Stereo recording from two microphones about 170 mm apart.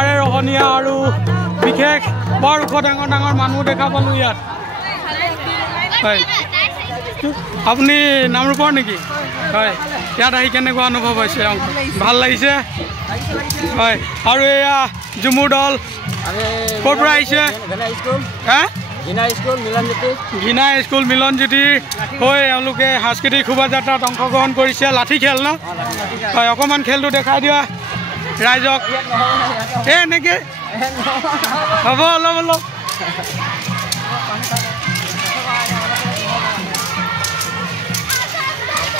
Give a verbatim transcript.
ৰহনীয়া আৰু বিশেষ বৰ ওখ ডাঙৰ ডাঙৰ মানুহ দেখা পালোঁ ইয়াত। হয়, আপুনি নামৰূপৰ নেকি? হয়, ইয়াত আহি কেনেকুৱা অনুভৱ হৈছে? ভাল লাগিছে? হয়, আৰু এয়া ঝুমুৰ দল ক'ৰ পৰা আহিছে? হা, ঘিনা স্কুল মিলনজ্যোতি হৈ এওঁলোকে সাংস্কৃতিক শোভাযাত্ৰাত অংশগ্ৰহণ কৰিছে। লাঠি খেল ন? হয়, অকণমান খেলটো দেখাই দিয়া ৰাইজক। এই এনেকৈ হ'ব, অলপ অলপ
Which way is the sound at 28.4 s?
5° left (ahead or behind).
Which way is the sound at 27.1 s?
10° right (ahead or behind).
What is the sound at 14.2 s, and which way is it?
Speech, 35° left (ahead or behind).